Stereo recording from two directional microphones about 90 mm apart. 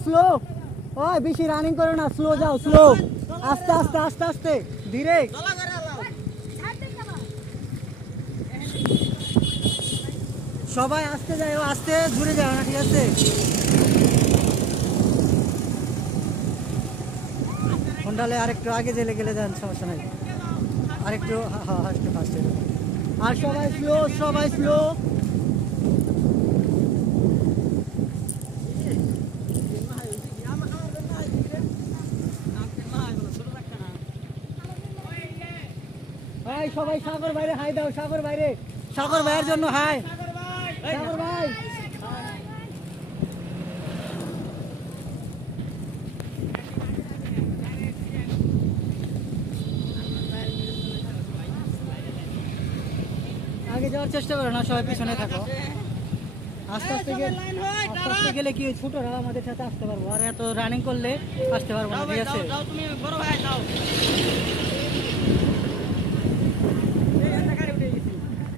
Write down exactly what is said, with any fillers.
Slow ওই বেশি running করো না, স্লো যাও, স্লো, আস্তে আস্তে আস্তে আস্তে ধীরে। সবাই আস্তে যাও, আস্তে ঘুরে যাও না, ঠিক আছে? হোন্ডালে আরেকটু আগে জেলে গেলে যান, সমস্যা নাই, আরেকটু একটু ফাস্ট হয়ে যাবে। আর সবাই স্লো, সবাই স্লো। সবাই সাগর বাইরে হাই দাও, সাগর বাইরে, সাগর ভাইয়ের জন্য হাই, সাগর ভাই। আগে যাওয়ার চেষ্টা করো না, সবাই পিছনে থাকো। আস্তে আস্তে আস্তে আস্তে গেলে কি ছোটরা আমাদের সাথে আসতে পারবো, আর এত রানিং করলে আসতে পারবো না, ঠিক আছে?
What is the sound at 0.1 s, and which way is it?
Speech, 5° left (ahead or behind).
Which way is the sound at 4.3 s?
Centre (ahead or behind).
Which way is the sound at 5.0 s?
10° right (ahead or behind).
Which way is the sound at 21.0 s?
5° left (ahead or behind).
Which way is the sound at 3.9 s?
15° left (ahead or behind).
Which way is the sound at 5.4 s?
70° left (ahead or behind).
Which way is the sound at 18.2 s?
10° left (ahead or behind).